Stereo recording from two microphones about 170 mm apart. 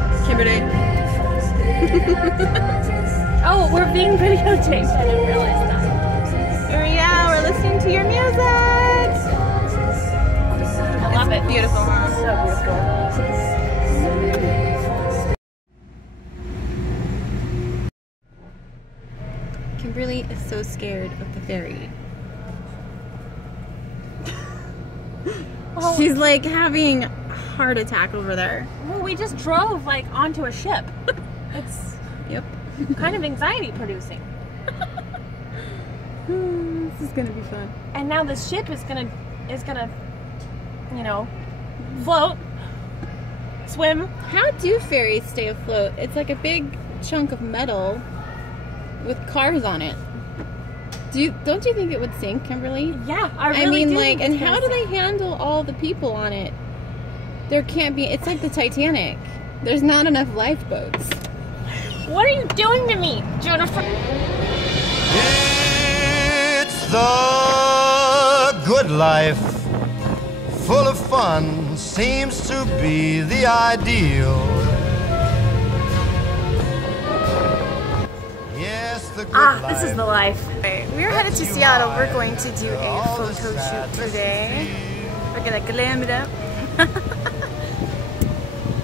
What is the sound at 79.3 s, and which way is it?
A woman's voice, 15° left (ahead or behind).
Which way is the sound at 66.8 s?
Centre (ahead or behind).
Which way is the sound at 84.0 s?
15° left (ahead or behind).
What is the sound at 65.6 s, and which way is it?
Music, centre (ahead or behind).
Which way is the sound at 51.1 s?
25° left (ahead or behind).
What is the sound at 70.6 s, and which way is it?
Speech, centre (ahead or behind).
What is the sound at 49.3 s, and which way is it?
A woman's voice, 25° left (ahead or behind).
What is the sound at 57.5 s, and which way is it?
A woman's voice, 25° left (ahead or behind).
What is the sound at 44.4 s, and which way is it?
A woman's voice, 25° left (ahead or behind).